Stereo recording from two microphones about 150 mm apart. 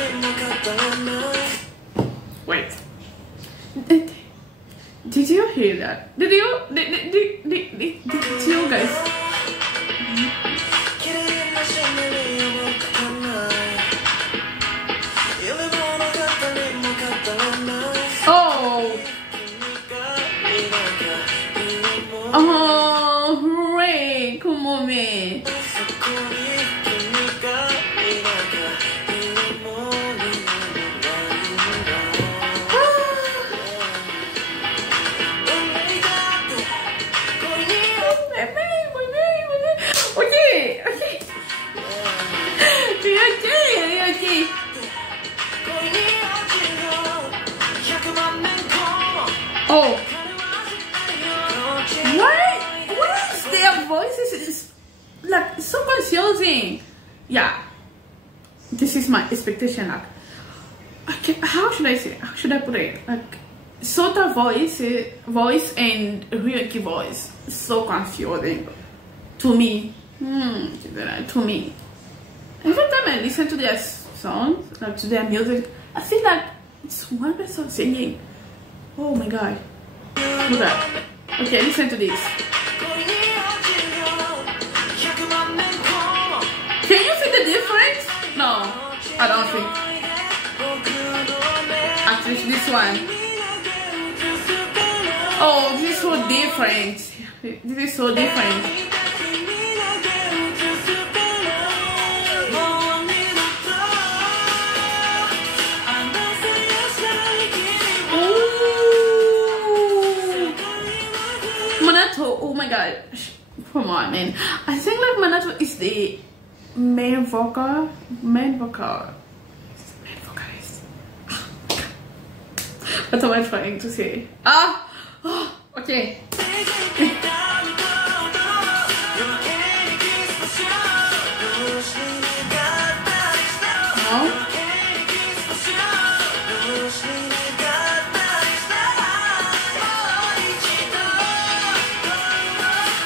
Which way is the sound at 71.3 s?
15° right (ahead or behind).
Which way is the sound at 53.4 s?
15° right (ahead or behind).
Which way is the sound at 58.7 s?
15° right (ahead or behind).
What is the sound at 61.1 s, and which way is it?
A woman's voice, 15° right (ahead or behind).